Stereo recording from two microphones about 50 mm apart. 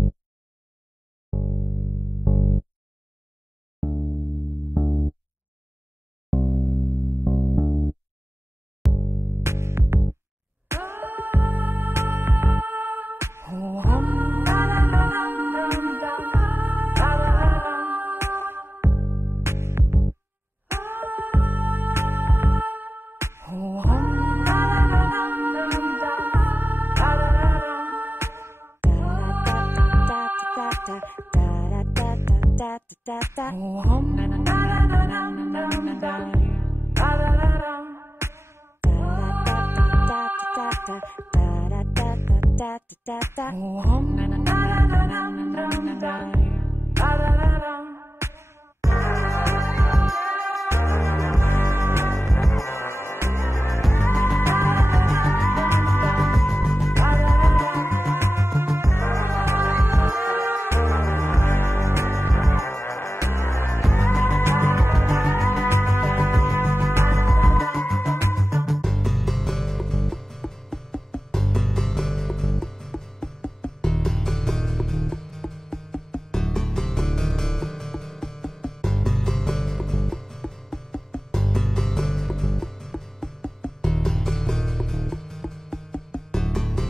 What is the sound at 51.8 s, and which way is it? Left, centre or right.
Music, right.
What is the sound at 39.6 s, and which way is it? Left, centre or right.
Music, right.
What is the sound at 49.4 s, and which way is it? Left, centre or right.
Music, right.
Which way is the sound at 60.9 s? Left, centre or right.
Left.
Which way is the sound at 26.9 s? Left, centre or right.
Right.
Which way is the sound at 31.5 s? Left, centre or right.
Left.